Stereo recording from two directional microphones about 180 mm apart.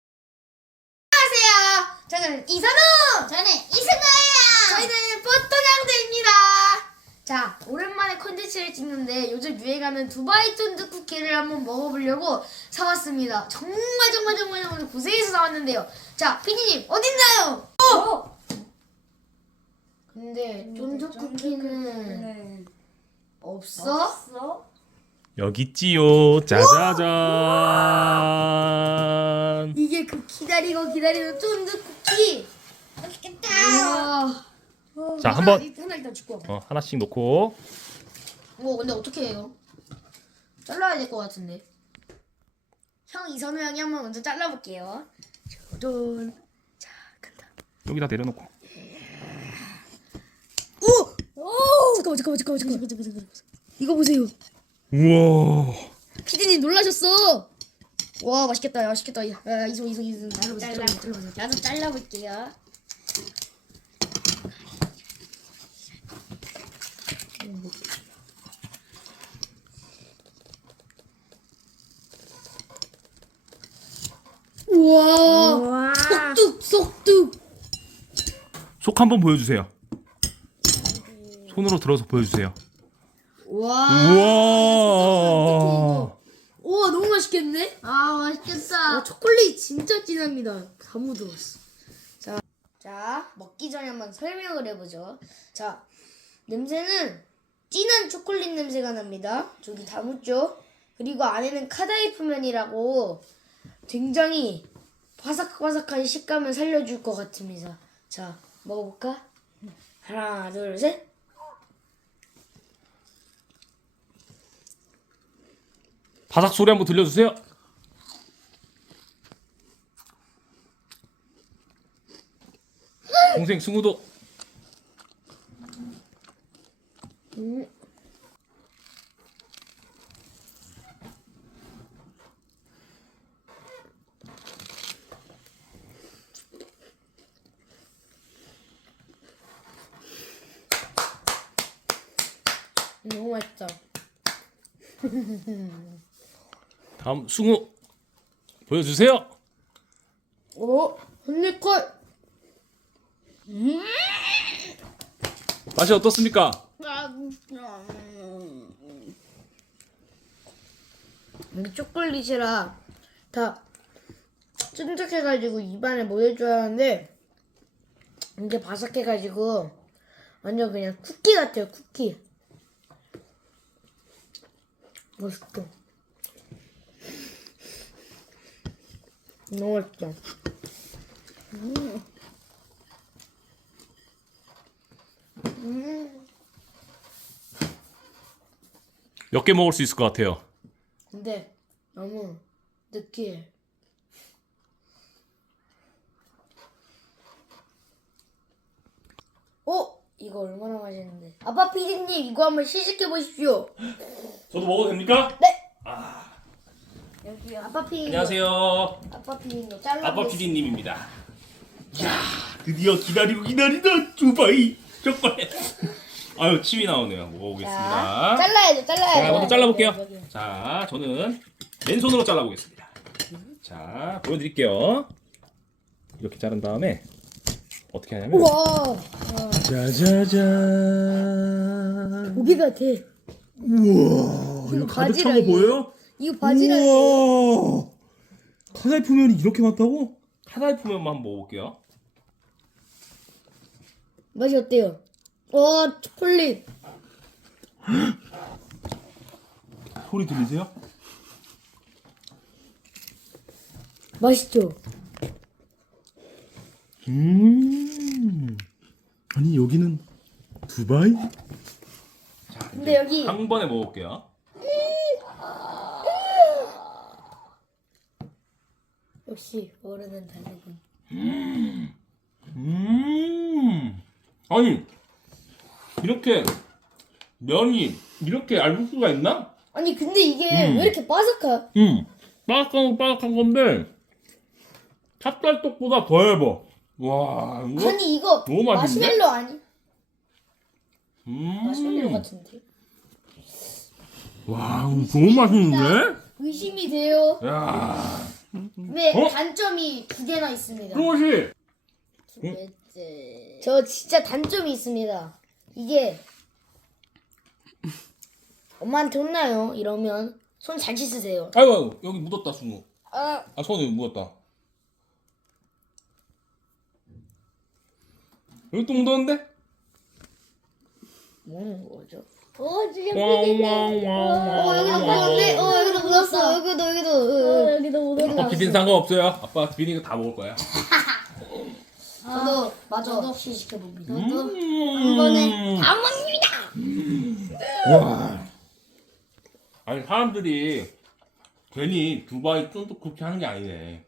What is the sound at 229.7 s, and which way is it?
Speech, 5° left (ahead or behind).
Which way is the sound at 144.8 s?
Centre (ahead or behind).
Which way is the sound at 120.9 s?
5° left (ahead or behind).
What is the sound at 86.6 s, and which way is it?
Babbling, 35° right (ahead or behind).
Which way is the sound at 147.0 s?
5° left (ahead or behind).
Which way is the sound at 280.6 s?
5° left (ahead or behind).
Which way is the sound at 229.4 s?
25° left (ahead or behind).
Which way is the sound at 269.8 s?
15° right (ahead or behind).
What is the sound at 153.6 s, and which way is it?
Laughter, centre (ahead or behind).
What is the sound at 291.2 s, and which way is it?
Speech, 5° right (ahead or behind).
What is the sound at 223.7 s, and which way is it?
Speech, 5° left (ahead or behind).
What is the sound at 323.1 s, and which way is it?
Speech, centre (ahead or behind).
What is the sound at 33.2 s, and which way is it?
Babbling, 5° left (ahead or behind).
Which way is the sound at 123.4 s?
Centre (ahead or behind).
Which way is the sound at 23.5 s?
5° right (ahead or behind).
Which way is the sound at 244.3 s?
20° right (ahead or behind).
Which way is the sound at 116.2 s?
Centre (ahead or behind).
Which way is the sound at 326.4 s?
35° right (ahead or behind).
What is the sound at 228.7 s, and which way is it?
A child's voice, 25° right (ahead or behind).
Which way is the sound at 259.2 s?
15° left (ahead or behind).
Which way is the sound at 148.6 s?
Centre (ahead or behind).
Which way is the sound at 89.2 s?
15° right (ahead or behind).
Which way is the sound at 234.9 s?
15° right (ahead or behind).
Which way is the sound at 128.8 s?
20° left (ahead or behind).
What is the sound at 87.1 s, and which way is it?
A woman's voice, 25° right (ahead or behind).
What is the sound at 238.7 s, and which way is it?
Speech, 15° left (ahead or behind).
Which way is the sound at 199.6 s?
10° right (ahead or behind).